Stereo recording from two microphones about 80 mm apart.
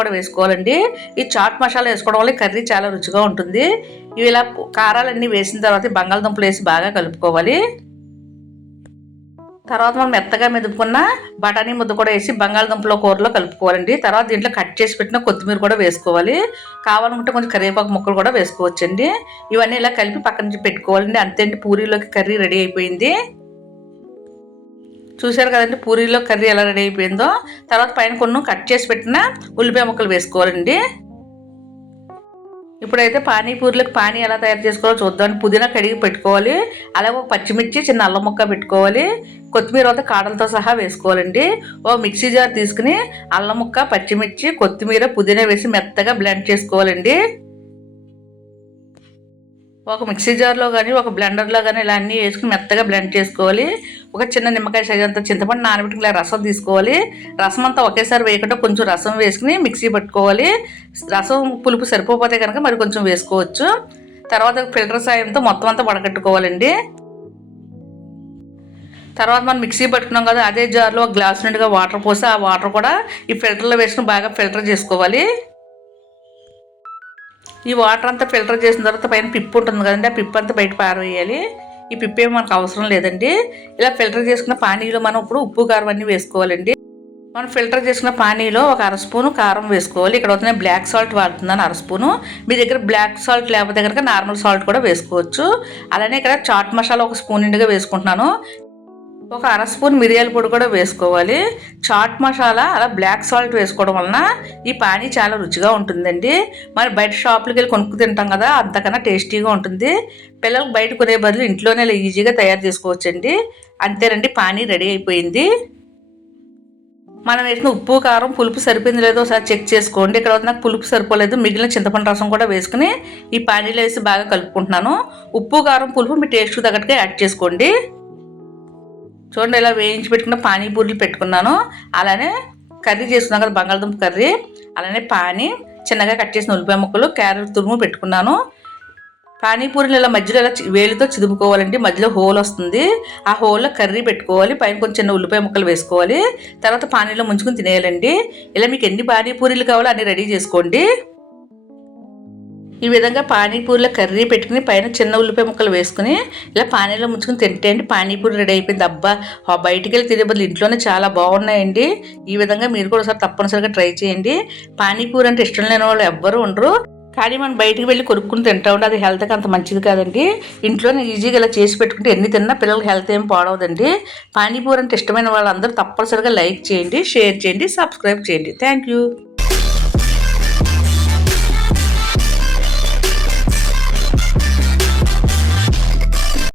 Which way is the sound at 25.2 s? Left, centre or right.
Centre.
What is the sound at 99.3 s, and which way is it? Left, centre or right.
A woman's voice, centre.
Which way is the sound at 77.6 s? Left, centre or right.
Centre.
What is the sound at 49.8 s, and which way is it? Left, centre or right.
A woman's voice, centre.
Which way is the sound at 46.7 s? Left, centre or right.
Right.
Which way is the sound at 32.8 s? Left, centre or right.
Centre.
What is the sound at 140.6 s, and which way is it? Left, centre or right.
Speech, centre.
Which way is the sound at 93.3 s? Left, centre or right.
Centre.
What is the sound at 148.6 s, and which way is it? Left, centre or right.
A woman's voice, centre.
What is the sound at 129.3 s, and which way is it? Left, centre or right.
A woman's voice, centre.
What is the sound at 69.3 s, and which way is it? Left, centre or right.
A woman's voice, centre.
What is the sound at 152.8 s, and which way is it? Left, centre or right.
A woman's voice, centre.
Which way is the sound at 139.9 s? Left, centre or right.
Centre.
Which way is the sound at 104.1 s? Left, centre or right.
Centre.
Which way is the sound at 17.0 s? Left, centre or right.
Centre.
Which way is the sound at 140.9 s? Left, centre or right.
Centre.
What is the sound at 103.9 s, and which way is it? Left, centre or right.
A woman's voice, right.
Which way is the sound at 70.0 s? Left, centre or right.
Centre.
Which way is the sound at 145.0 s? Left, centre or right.
Centre.